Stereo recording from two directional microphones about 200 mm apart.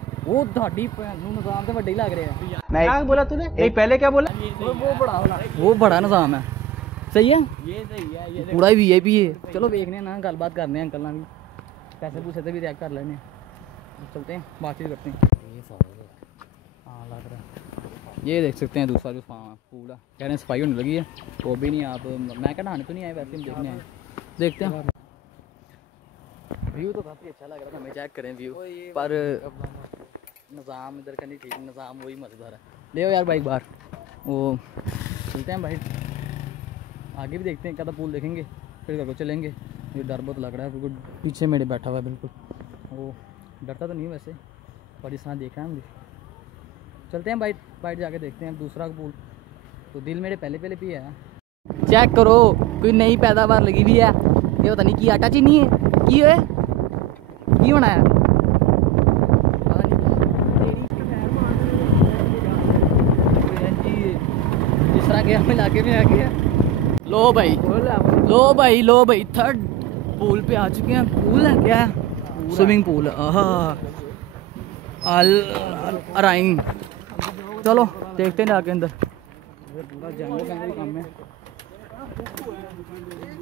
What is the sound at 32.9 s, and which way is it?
Speech, 20° right (ahead or behind).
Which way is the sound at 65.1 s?
5° left (ahead or behind).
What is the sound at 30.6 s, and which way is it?
Speech, 5° right (ahead or behind).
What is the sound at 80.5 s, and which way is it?
Speech, 15° left (ahead or behind).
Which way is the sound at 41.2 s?
20° right (ahead or behind).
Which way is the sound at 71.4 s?
10° left (ahead or behind).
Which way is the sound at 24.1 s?
15° left (ahead or behind).